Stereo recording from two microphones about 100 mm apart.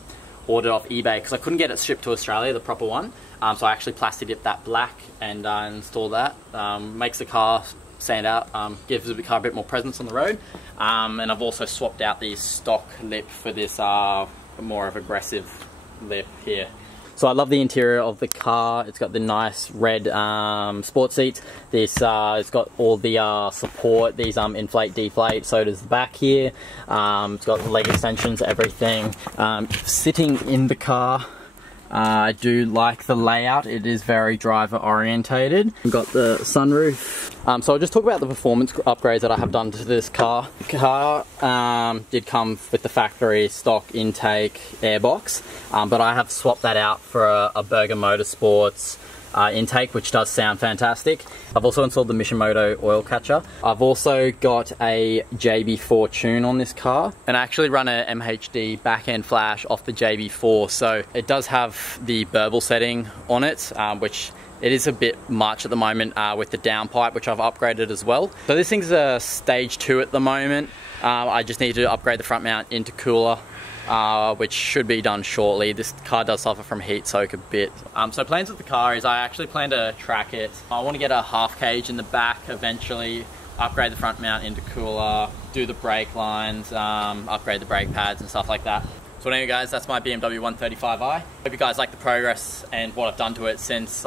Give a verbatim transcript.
ordered off eBay because I couldn't get it shipped to Australia, the proper one. Um, so I actually plastic dipped that black and uh, installed that. Um, makes the car stand out, um, gives the car a bit more presence on the road. Um, and I've also swapped out the stock lip for this uh, more of aggressive lip here. So I love the interior of the car. It's got the nice red um, sport seats. This uh, it's got all the uh, support. These um, inflate, deflate. So does the back here. Um, it's got leg extensions, everything. Um, sitting in the car, uh, I do like the layout. It is very driver orientated. We've got the sunroof. Um, so I'll just talk about the performance upgrades that I have done to this car. The car um, did come with the factory stock intake airbox, um, but I have swapped that out for a, a Berger Motorsports uh, intake, which does sound fantastic. I've also installed the Mishimoto oil catcher. I've also got a J B four tune on this car, and I actually run a M H D back-end flash off the J B four, so it does have the burble setting on it, um, which it is a bit much at the moment uh, with the downpipe, which I've upgraded as well. So this thing's a stage two at the moment. Uh, I just need to upgrade the front mount intercooler, uh, which should be done shortly. This car does suffer from heat soak a bit. Um, so plans with the car is I actually plan to track it. I want to get a half cage in the back eventually, upgrade the front mount intercooler, do the brake lines, um, upgrade the brake pads and stuff like that. So anyway guys, that's my B M W one thirty-five i. Hope you guys like the progress and what I've done to it since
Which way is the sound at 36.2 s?
35° left (ahead or behind).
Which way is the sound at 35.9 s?
10° left (ahead or behind).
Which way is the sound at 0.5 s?
20° left (ahead or behind).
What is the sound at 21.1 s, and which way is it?
Speech, 50° left (ahead or behind).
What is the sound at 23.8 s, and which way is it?
Speech, 15° left (ahead or behind).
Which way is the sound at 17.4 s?
Centre (ahead or behind).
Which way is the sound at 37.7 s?
5° left (ahead or behind).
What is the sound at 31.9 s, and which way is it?
Speech, centre (ahead or behind).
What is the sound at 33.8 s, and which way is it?
Speech, 5° left (ahead or behind).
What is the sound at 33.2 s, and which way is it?
Speech, 20° left (ahead or behind).